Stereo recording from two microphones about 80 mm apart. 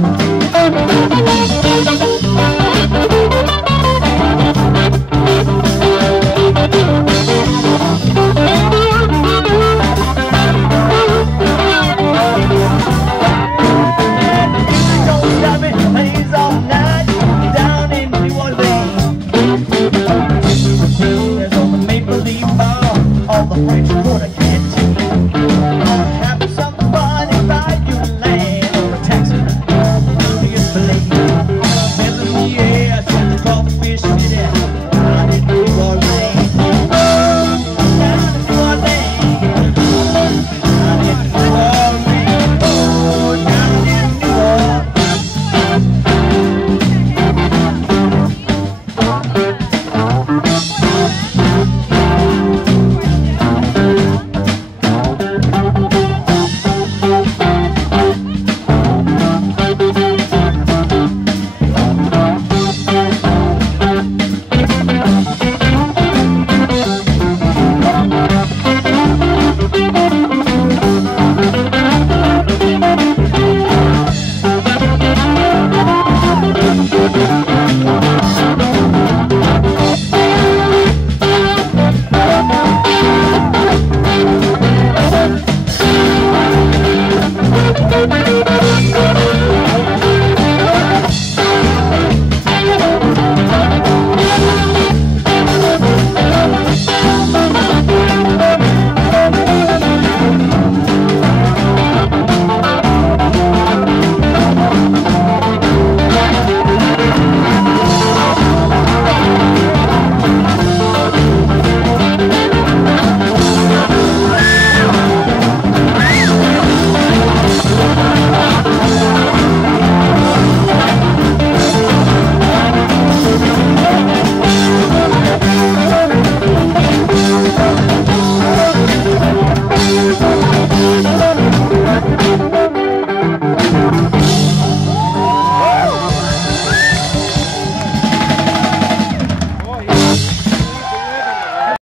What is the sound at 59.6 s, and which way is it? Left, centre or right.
Music, centre.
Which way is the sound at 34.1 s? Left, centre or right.
Right.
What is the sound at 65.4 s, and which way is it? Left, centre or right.
Music, centre.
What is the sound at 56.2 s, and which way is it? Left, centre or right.
Music, right.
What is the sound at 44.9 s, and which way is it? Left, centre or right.
Music, centre.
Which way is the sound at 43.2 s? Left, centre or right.
Right.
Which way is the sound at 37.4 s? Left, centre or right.
Centre.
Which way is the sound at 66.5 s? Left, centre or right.
Centre.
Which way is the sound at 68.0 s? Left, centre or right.
Centre.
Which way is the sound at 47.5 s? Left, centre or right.
Centre.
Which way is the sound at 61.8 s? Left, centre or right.
Centre.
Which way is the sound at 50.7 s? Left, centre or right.
Centre.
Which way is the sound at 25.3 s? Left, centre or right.
Centre.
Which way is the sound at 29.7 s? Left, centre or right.
Right.